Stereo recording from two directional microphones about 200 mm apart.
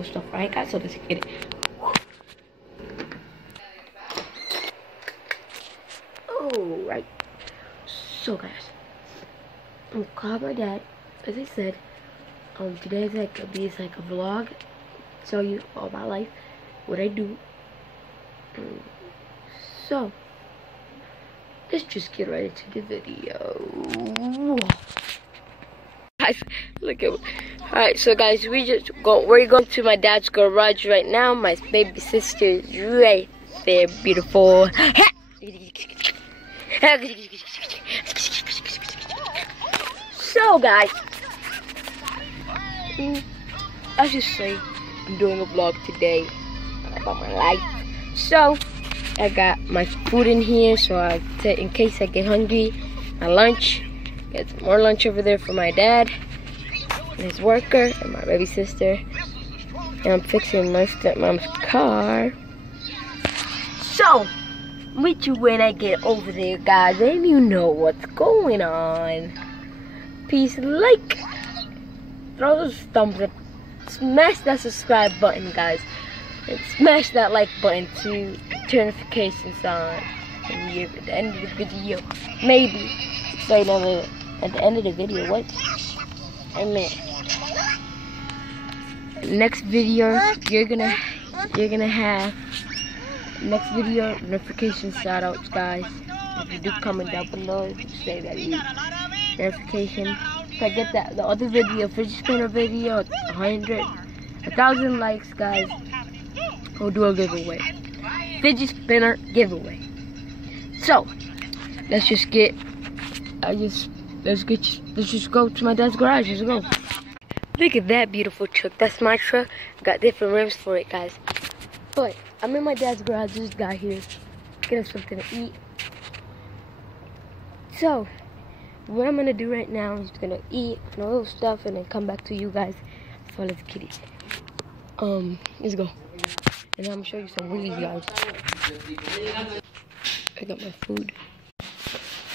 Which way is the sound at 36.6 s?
10° left (ahead or behind).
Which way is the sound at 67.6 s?
Centre (ahead or behind).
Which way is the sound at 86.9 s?
45° right (ahead or behind).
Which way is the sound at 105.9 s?
40° right (ahead or behind).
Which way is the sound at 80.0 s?
50° right (ahead or behind).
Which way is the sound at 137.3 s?
15° right (ahead or behind).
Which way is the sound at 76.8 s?
5° right (ahead or behind).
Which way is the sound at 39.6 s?
45° left (ahead or behind).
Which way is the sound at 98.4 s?
40° right (ahead or behind).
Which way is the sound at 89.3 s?
10° left (ahead or behind).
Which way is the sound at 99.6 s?
35° right (ahead or behind).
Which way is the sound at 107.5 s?
40° right (ahead or behind).